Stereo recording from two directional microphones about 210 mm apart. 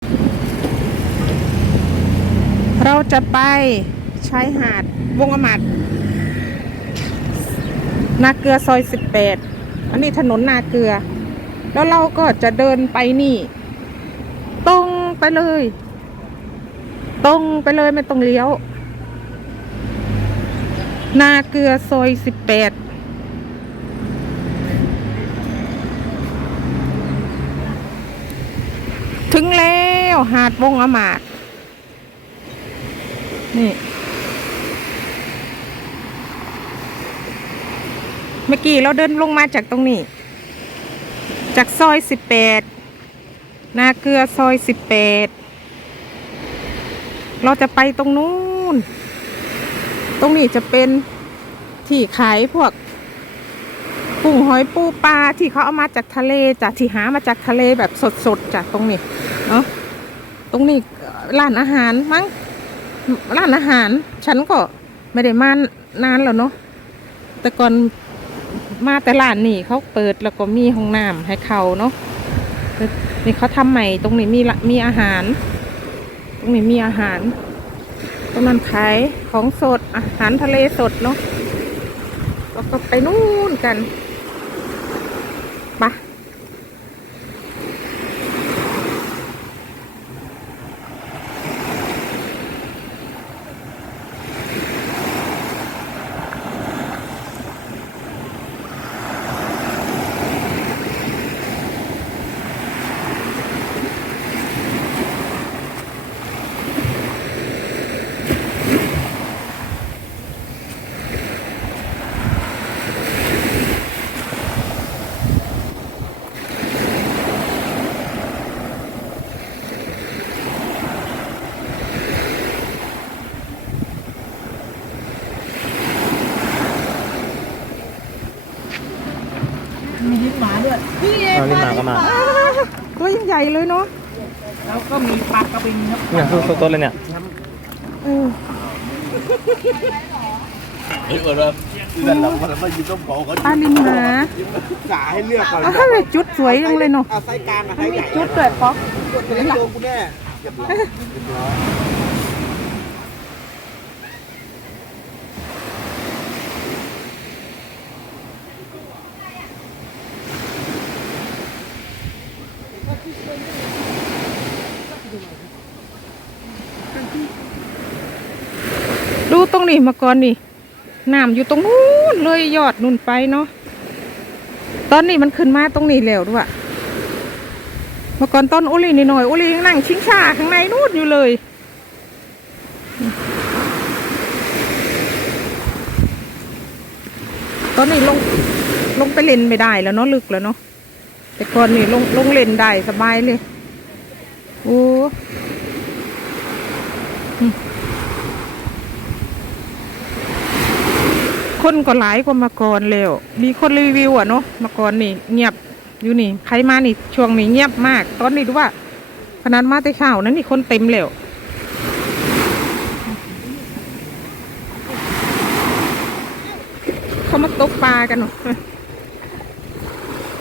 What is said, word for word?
เราจะไปชายหาดวงอมัดนาเกลือซอยสิบแปดอันนี้ถนนนาเกลือแล้วเราก็จะเดินไปนี่ตรงไปเลยตรงไปเลยไม่ต้องเลี้ยวนาเกลือซอยสิบแปดถึงแล้วหาดวงอมัดนี่เมื่อกี้เราเดินลงมาจากตรงนี้จากซอยสิบแปดนาเกลือซอยสิบแปดเราจะไปตรงนู้นตรงนี้จะเป็นที่ขายพวกกุ้งหอยปูปลาที่เขาเอามาจากทะเลจากที่หามาจากทะเลแบบสดๆจากตรงนี้เนาะตรงนี้ร้านอาหารมั้งร้านอาหารฉันก็ไม่ได้มานานแล้วเนาะแต่ก่อนมาแต่ร้านนี่เขาเปิดแล้วก็มีห้องน้ำให้เขาเนาะนี่เขาทำใหม่ตรงนี้มีมีอาหารตรงนี้มีอาหารตรงนั้นขายของสดอาหารทะเลสดเนาะแล้วก็ไปนู่นกันปะมีลิ้นหมาด้วยนี่เองลิ้นหมาก็มาตัวยิ่งใหญ่เลยเนาะแล้วก็มีปลากระเบนเนี่ยคือตัวเลยเนี่ยเออเฮ้ยว่านั่นเรามันไม่ยืนต้มเผาเขาปลาลิ้นหมาจ่าให้เลือกก่อนเขาเลยจุดสวยจังเลยเนาะเอาไส้กลางกับไส้ใหญ่จุดเลยป๊อกจุดเลยตัวคุณแม่ดูตรงนี้มาก่อนนี่น้ำอยู่ตรงนู้นเลยยอดนุ่นไปเนาะตอนนี้มันขึ้นมาตรงนี้แล้วด้วยเมื่อก่อนต้นโอลีนิดหน่อยโอลีนั่งชิงช้าข้างในนู่นอยู่เลยตอนนี้ลงลงไปเล่นไม่ได้แล้วเนาะลึกแล้วเนาะแต่ก่อนนี่ลงลงเล่นได้สบายเลยโอ้คนก็หลายกว่ามาก่อนแล้วมีคนรีวิวอ่ะเนาะมาก่อนนี่เงียบอยู่นี่ใครมานี่ช่วงนี้เงียบมากตอนนี้ดูว่าขนาดมาแต่เช้านั้นนี่คนเต็มแล้วเขามาตกปลากันเนาะ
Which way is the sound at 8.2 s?
5° right (ahead or behind).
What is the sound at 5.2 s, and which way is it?
Speech, 35° right (ahead or behind).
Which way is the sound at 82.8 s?
15° left (ahead or behind).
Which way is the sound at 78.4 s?
10° left (ahead or behind).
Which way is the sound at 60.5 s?
25° left (ahead or behind).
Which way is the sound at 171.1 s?
Centre (ahead or behind).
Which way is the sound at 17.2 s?
10° right (ahead or behind).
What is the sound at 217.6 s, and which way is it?
Speech, 20° left (ahead or behind).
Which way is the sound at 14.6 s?
10° right (ahead or behind).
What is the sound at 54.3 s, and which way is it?
Speech, 20° left (ahead or behind).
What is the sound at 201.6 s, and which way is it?
Speech, 20° right (ahead or behind).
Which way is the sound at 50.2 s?
15° left (ahead or behind).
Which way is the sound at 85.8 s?
10° left (ahead or behind).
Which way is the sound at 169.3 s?
5° left (ahead or behind).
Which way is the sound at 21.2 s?
10° right (ahead or behind).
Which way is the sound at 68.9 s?
5° left (ahead or behind).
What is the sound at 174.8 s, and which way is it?
Speech, centre (ahead or behind).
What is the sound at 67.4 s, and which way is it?
Speech, 25° left (ahead or behind).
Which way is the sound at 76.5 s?
5° left (ahead or behind).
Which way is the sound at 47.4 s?
5° left (ahead or behind).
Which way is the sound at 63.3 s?
15° left (ahead or behind).